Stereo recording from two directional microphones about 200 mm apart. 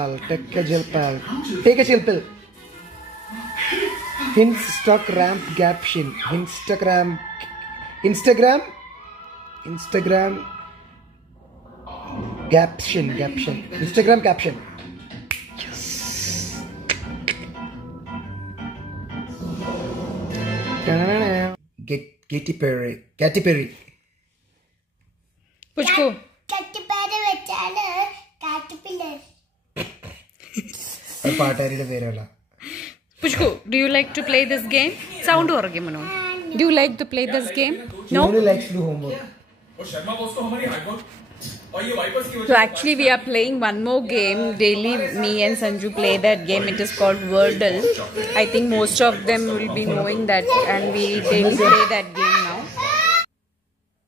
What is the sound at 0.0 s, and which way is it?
Speech, 25° right (ahead or behind).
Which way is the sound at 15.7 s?
35° right (ahead or behind).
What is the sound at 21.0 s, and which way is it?
Music, 30° right (ahead or behind).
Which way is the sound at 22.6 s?
45° right (ahead or behind).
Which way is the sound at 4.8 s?
30° right (ahead or behind).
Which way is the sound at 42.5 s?
10° right (ahead or behind).